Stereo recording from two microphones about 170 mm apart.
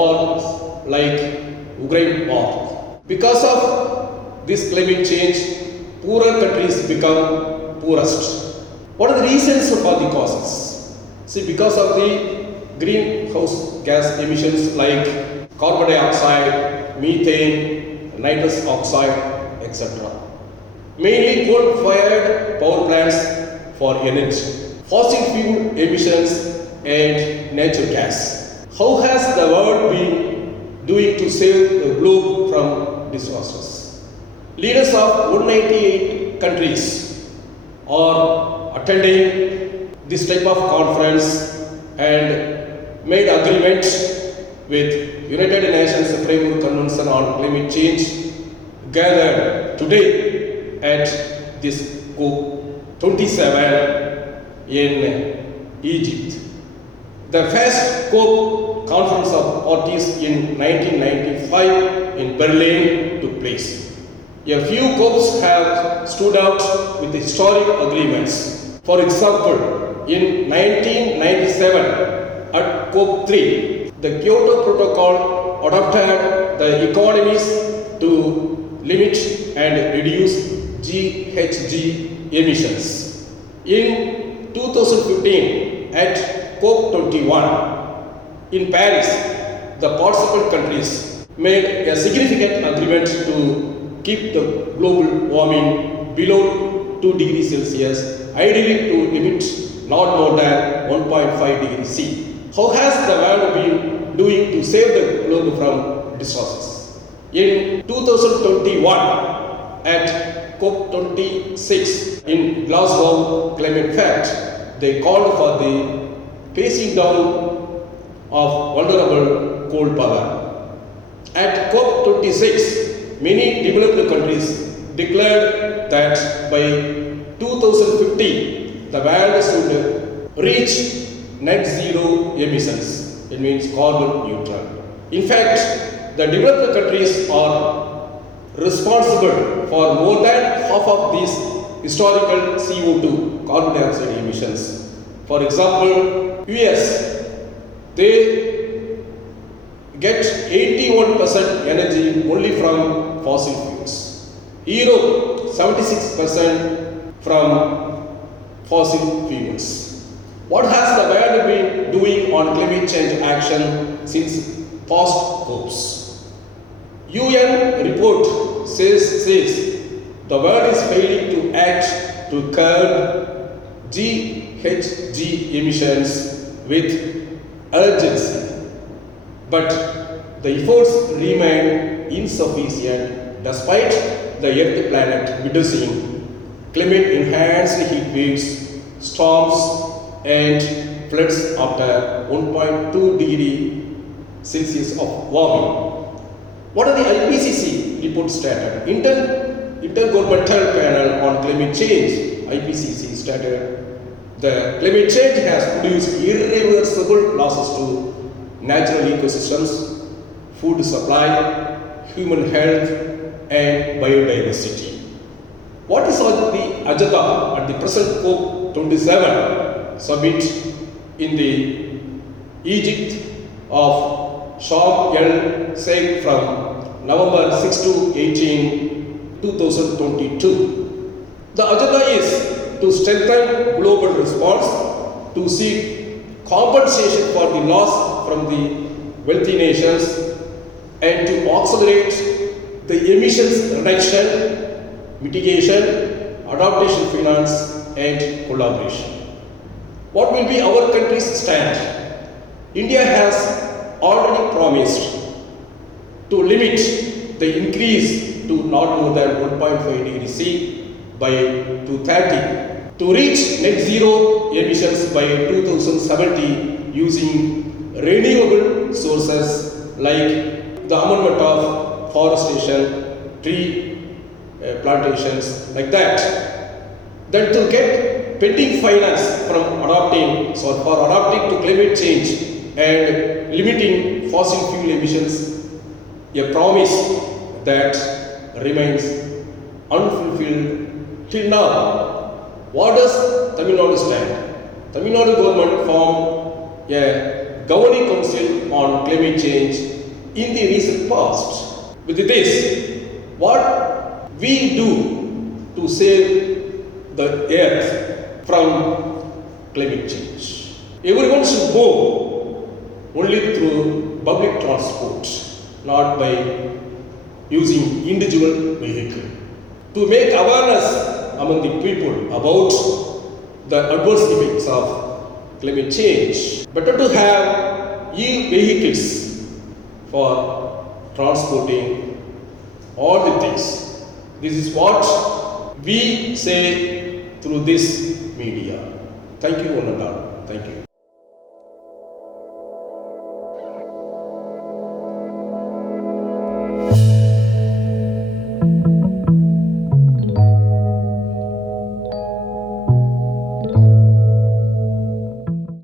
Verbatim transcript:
or like Ukraine war. Because of this climate change, poorer countries become poorest. What are the reasons for the causes? See, because of the greenhouse gas emissions like carbon dioxide, methane, nitrous oxide, et cetera. Mainly coal-fired power plants for energy, fossil fuel emissions, and natural gas. How has the world been doing to save the globe from disasters? Leaders of one hundred ninety-eight countries are attending this type of conference and made agreement with United Nations Framework Convention on Climate Change gathered today at this COP twenty-seven in Egypt. The first COP Conference of Parties in nineteen ninety-five in Berlin took place. A few COPs have stood out with historic agreements. For example, in nineteen ninety-seven at COP three, the Kyoto Protocol adopted the economies to limit and reduce G H G emissions. In two thousand fifteen, at COP twenty-one in Paris, the participant countries made a significant agreement to keep the global warming below two degrees Celsius, ideally to limit not more than one point five degrees C. How has the world been doing to save the globe from disasters? In two thousand twenty-one, at COP twenty-six in Glasgow Climate Pact, they called for the phasing down of vulnerable coal power. At COP twenty-six, many developed countries declared that by two thousand fifty, the world should reach net zero emissions. It means carbon neutral. In fact, the developed countries are responsible for more than half of these historical C O two, carbon dioxide emissions. For example, U S, they get eighty-one percent energy only from fossil fuels. Europe, seventy-six percent from fossil fuels. What has the world been doing on climate change action since past COPs? U N report says, says the world is failing to act to curb G H G emissions with urgency. But the efforts remain insufficient despite the Earth planet witnessing climate-enhanced heat waves, storms, and floods after one point two degree Celsius of warming. What are the I P C C report stated? Inter Intergovernmental Panel on Climate Change, I P C C, stated the climate change has produced irreversible losses to natural ecosystems, food supply, human health, and biodiversity. What is on the agenda at the present COP twenty-seven summit in the Egypt of Sharm el Sheikh from November sixth to eighteenth, twenty twenty-two? The agenda is to strengthen global response, to seek compensation for the loss from the wealthy nations, and to accelerate the emissions reduction, mitigation, adaptation finance, and collaboration. What will be our country's stand? India has already promised to limit the increase to not more than one point five degrees C by two thousand thirty, to reach net zero emissions by two thousand seventy using renewable sources like the amendment of forestation, tree uh, plantations, like that. Then to get pending finance from adapting, so for adapting to climate change and limiting fossil fuel emissions, a promise that remains unfulfilled till now. What does Tamil Nadu stand? Tamil Nadu government formed a governing council on climate change in the recent past. With this, what we do to save the earth from climate change? Everyone should go only through public transport, not by using individual vehicle. To make awareness among the people about the adverse effects of climate change, better to have e-vehicles for transporting all the things. This is what we say through this media. Thank you, one and all. Thank you.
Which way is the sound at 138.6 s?
45° right (ahead or behind).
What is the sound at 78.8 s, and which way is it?
A man's voice, 50° right (ahead or behind).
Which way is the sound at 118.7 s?
50° right (ahead or behind).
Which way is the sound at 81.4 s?
50° right (ahead or behind).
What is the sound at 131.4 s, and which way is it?
Speech, 50° right (ahead or behind).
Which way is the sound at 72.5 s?
50° right (ahead or behind).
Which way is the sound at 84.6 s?
50° right (ahead or behind).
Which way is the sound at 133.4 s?
45° right (ahead or behind).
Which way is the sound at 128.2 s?
50° right (ahead or behind).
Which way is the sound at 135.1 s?
50° right (ahead or behind).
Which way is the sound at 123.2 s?
50° right (ahead or behind).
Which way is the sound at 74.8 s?
50° right (ahead or behind).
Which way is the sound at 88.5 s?
50° right (ahead or behind).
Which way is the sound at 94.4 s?
55° right (ahead or behind).